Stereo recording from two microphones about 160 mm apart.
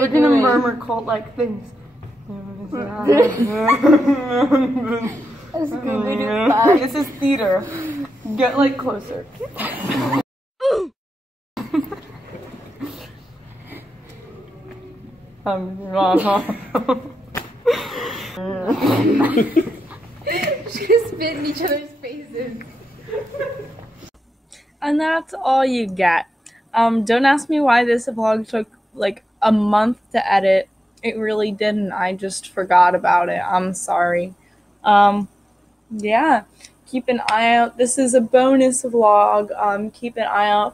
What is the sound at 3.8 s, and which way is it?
Speech, centre (ahead or behind).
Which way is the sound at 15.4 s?
Centre (ahead or behind).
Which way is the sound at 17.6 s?
Centre (ahead or behind).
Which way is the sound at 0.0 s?
20° right (ahead or behind).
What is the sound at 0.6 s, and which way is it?
Speech, 5° right (ahead or behind).